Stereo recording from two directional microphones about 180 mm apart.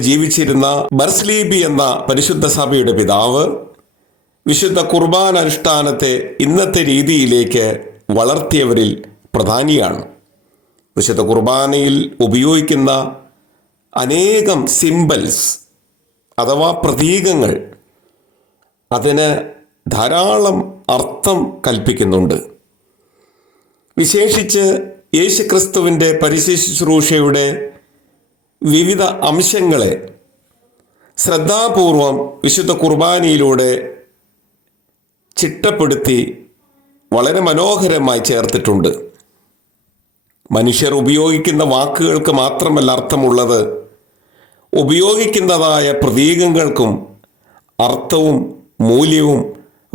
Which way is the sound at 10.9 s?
25° right (ahead or behind).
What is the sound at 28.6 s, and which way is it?
Speech, 30° right (ahead or behind).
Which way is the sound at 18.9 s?
30° right (ahead or behind).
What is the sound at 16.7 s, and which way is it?
Speech, 30° right (ahead or behind).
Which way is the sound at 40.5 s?
30° right (ahead or behind).